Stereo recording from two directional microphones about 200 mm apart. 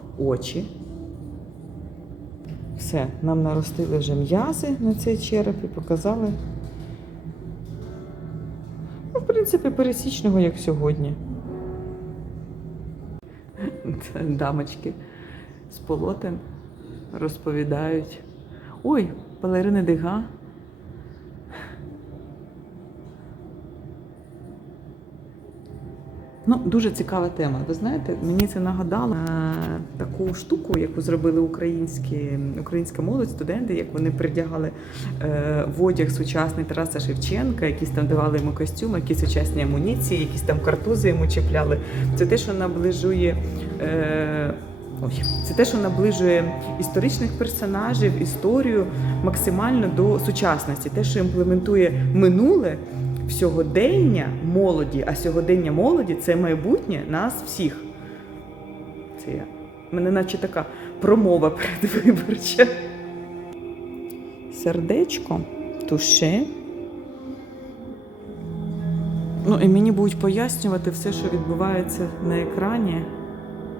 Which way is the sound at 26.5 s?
10° left (ahead or behind).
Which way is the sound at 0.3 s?
5° left (ahead or behind).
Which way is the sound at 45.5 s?
5° left (ahead or behind).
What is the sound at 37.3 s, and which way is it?
Speech, 10° left (ahead or behind).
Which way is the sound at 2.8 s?
10° left (ahead or behind).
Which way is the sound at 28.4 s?
10° left (ahead or behind).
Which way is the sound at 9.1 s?
5° left (ahead or behind).